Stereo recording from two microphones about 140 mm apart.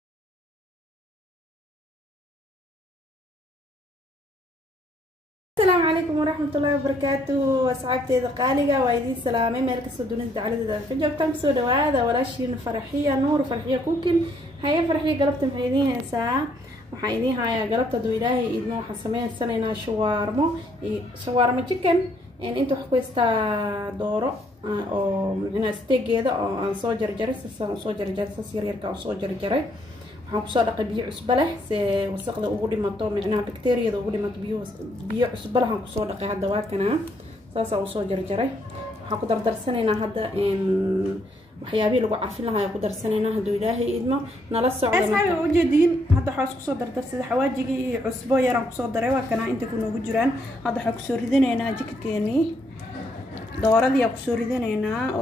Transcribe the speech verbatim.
السلام عليكم ورحمة الله وبركاته. أصحابتي قالقة وايدين سلامي مالك الصدون على فيديو سو دواada walaashiin farxiya nuur farxiya cooking هيا farxiya galabta maxay idin haysaa waxaan idin hayaa galabta doo ilaahay idmo waxaan sameeysanayna shawarmo shawarmo chicken in inta wax ku istaa dooro oo macna steegeeda oo aan soo jarjaray saan soo jarjaray sir yarka oo soo jarjaray waxaan ku soo dhaqay biyo cusbo leh si wasaqda ugu dhimato macna bakteeriyada ugu dhimato biyo biyo cusbo leh aan ku soo dhaqay hadda waa kana saas oo soo jarjaray waxaan ku dardarsanayna hadda in waxyaabii lagu carfin lahaa ku darsanayna haduu ilaahay idmo nala socdo asxaabi u jeedin hadda waxa isku soo dardarsaday xawaajiga iyo cusbo yar aan ku soo daray waa kana inta ku noogu jiraan hadda waxa ku soo ridinaynaa jikadkeeni dooradii ku soo ridinaynaa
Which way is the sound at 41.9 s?
40° right (ahead or behind).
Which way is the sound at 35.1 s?
35° right (ahead or behind).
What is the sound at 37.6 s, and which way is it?
A woman's voice, 40° right (ahead or behind).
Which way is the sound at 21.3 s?
40° right (ahead or behind).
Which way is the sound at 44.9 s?
15° right (ahead or behind).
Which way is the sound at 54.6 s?
10° left (ahead or behind).